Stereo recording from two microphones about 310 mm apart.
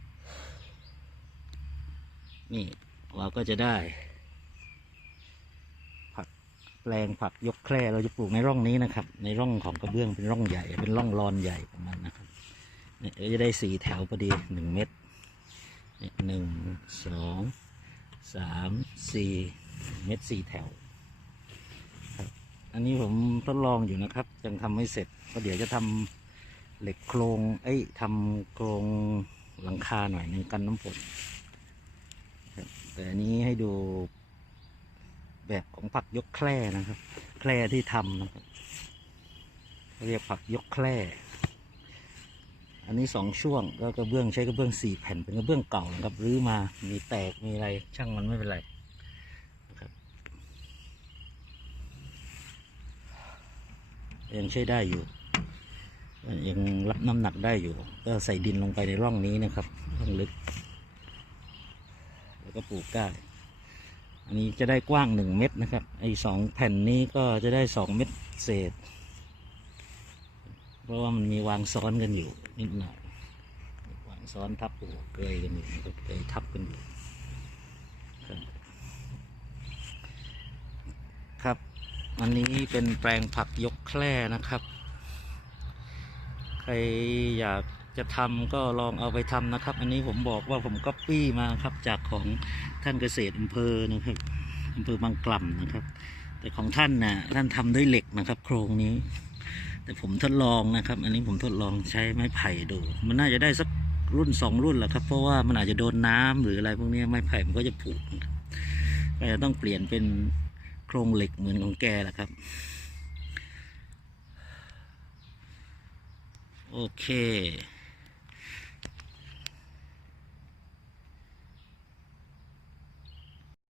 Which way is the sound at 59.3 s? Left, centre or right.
Right.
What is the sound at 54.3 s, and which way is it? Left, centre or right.
Speech, centre.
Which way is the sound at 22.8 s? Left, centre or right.
Centre.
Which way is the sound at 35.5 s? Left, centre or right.
Centre.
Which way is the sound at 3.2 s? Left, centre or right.
Centre.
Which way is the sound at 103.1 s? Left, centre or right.
Centre.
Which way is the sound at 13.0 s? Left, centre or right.
Centre.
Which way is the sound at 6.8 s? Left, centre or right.
Centre.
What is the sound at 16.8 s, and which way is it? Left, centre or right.
Speech, centre.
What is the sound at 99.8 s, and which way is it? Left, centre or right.
Speech, centre.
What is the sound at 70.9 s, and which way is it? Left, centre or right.
Speech, centre.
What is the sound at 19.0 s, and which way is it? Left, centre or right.
Speech, centre.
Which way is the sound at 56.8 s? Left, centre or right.
Centre.